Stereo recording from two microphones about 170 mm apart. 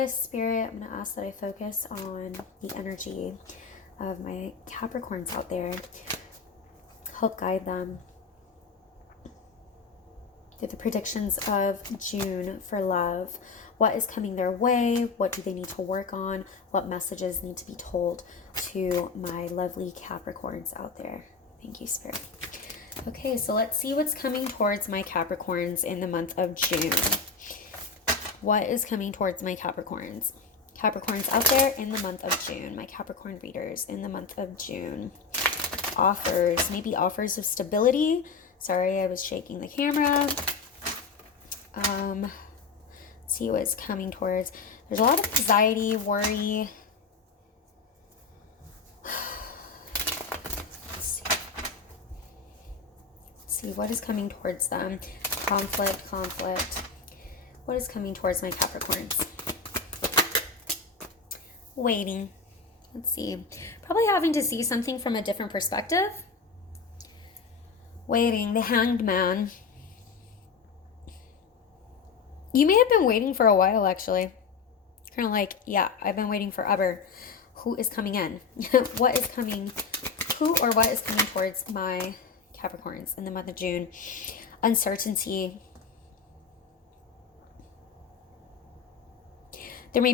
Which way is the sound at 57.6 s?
55° left (ahead or behind).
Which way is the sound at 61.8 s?
50° left (ahead or behind).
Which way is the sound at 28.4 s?
50° left (ahead or behind).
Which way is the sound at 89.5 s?
55° left (ahead or behind).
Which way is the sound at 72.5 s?
60° left (ahead or behind).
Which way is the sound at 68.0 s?
55° left (ahead or behind).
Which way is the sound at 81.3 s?
60° left (ahead or behind).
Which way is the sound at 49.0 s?
50° left (ahead or behind).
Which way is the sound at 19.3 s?
45° left (ahead or behind).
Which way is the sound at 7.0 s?
50° left (ahead or behind).